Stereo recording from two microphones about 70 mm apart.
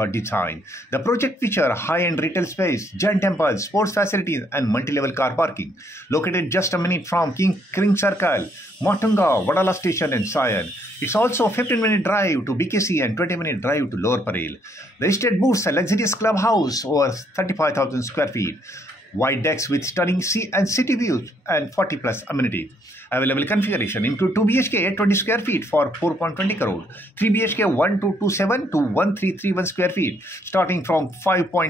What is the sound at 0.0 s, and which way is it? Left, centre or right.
Speech, left.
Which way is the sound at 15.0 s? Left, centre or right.
Left.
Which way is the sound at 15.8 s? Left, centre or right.
Left.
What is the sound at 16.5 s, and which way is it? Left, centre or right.
Speech, left.